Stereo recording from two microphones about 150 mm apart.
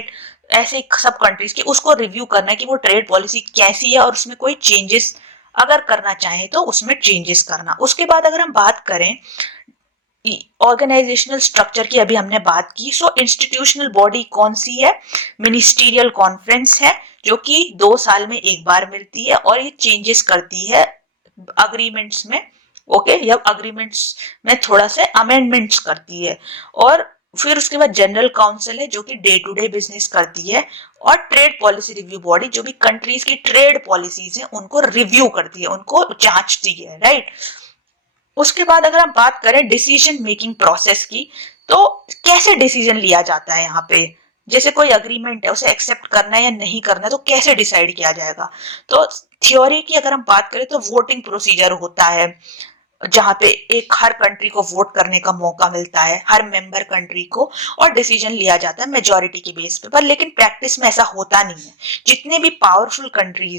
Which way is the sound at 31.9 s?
40° right (ahead or behind).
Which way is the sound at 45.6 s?
40° right (ahead or behind).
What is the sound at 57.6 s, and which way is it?
A woman's voice, 45° right (ahead or behind).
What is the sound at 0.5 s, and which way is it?
Speech, 35° right (ahead or behind).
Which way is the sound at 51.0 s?
45° right (ahead or behind).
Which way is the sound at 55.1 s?
40° right (ahead or behind).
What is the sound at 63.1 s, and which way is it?
A woman's voice, 30° right (ahead or behind).